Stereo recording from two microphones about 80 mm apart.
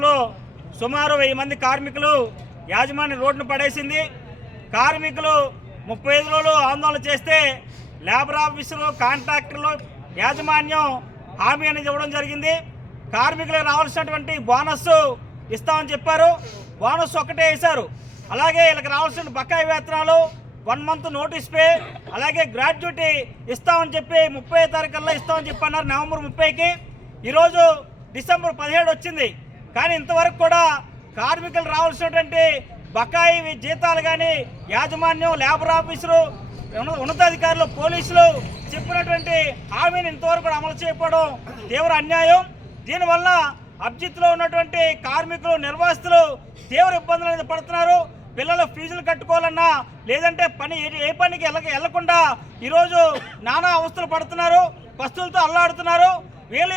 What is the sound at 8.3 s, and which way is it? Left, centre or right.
A man's voice, centre.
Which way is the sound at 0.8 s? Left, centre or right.
Centre.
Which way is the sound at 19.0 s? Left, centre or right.
Centre.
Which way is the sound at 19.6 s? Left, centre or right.
Centre.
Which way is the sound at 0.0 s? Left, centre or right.
Centre.